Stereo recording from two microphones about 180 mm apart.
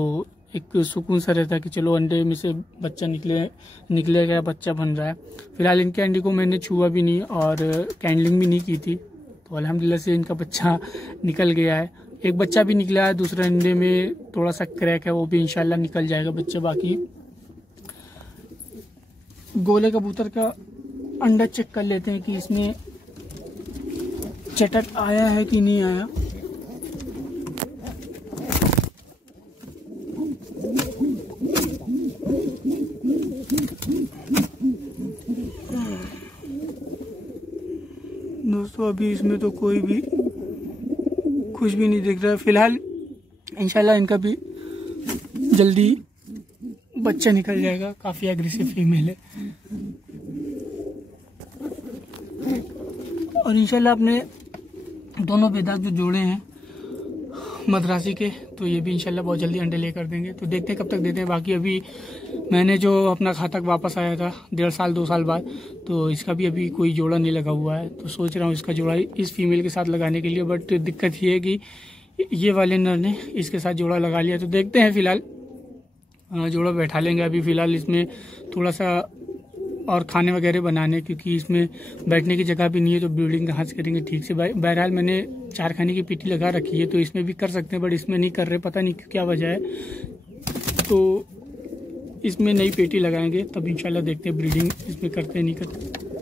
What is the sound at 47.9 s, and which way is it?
Speech, 5° left (ahead or behind).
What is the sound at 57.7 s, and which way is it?
A man's voice, centre (ahead or behind).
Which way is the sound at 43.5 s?
20° right (ahead or behind).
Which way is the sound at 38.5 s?
Centre (ahead or behind).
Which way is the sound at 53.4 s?
20° left (ahead or behind).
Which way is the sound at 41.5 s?
Centre (ahead or behind).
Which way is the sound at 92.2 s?
5° left (ahead or behind).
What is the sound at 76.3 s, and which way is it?
A man's voice, centre (ahead or behind).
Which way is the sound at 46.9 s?
15° right (ahead or behind).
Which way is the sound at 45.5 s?
35° right (ahead or behind).